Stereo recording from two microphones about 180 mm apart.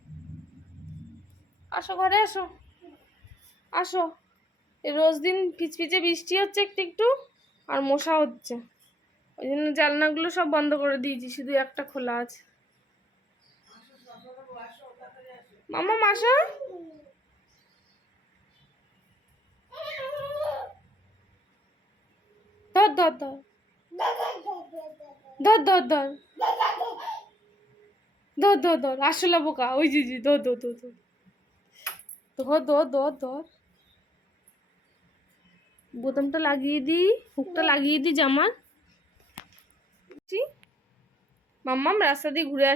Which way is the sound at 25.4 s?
20° left (ahead or behind).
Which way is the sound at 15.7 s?
20° left (ahead or behind).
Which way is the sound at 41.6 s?
10° right (ahead or behind).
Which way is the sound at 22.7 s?
25° left (ahead or behind).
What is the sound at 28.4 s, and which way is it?
A woman's voice, 20° left (ahead or behind).